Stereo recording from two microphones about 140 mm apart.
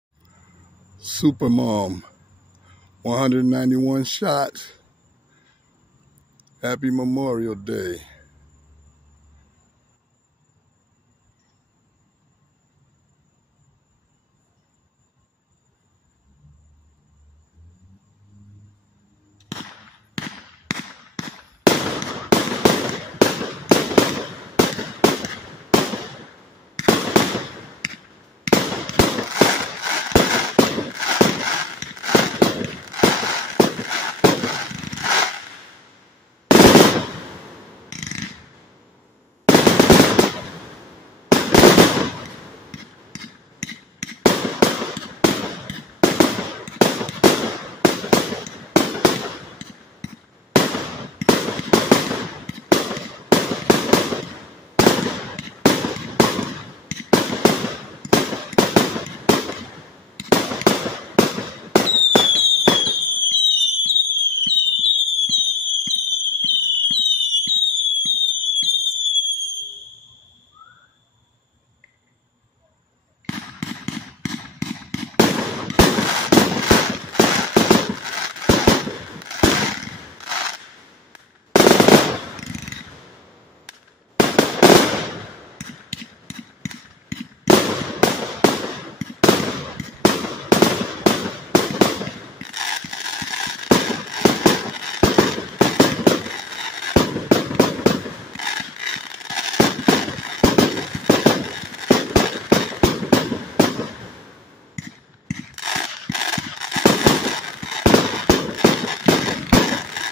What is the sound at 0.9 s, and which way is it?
Speech, 35° right (ahead or behind).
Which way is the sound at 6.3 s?
35° right (ahead or behind).